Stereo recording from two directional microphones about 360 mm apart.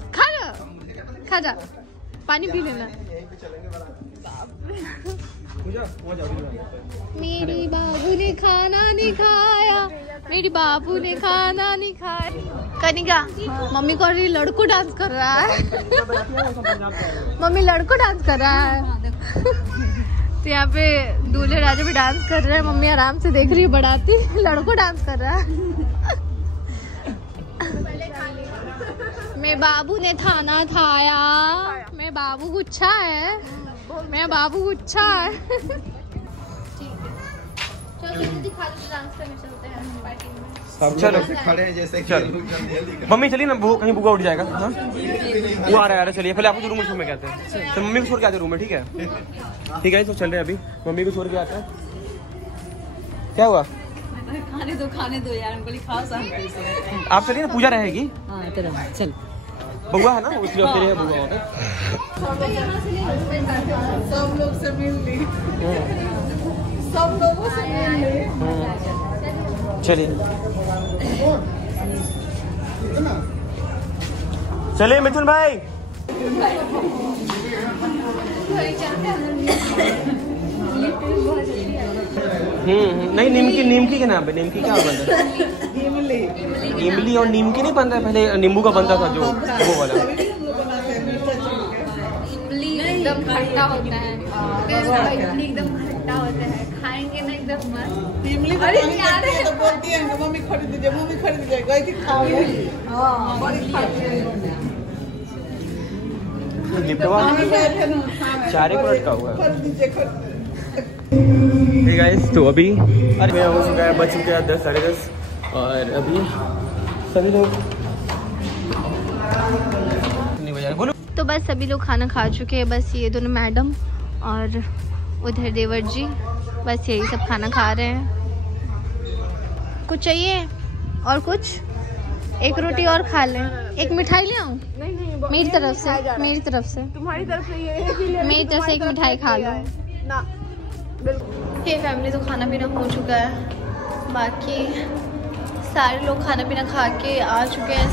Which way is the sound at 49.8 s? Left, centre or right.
Left.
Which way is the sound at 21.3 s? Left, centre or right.
Centre.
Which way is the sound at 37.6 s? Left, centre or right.
Centre.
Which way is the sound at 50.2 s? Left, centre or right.
Centre.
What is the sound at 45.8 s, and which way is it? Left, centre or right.
A woman's voice, centre.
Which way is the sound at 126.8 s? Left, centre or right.
Centre.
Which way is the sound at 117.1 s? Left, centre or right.
Centre.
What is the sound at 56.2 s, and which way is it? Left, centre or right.
Speech, left.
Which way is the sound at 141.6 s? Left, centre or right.
Centre.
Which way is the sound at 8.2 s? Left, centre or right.
Left.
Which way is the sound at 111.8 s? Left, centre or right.
Centre.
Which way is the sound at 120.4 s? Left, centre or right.
Centre.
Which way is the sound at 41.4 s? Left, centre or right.
Right.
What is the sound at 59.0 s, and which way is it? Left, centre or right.
Speech, centre.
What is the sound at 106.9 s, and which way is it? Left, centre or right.
Speech, centre.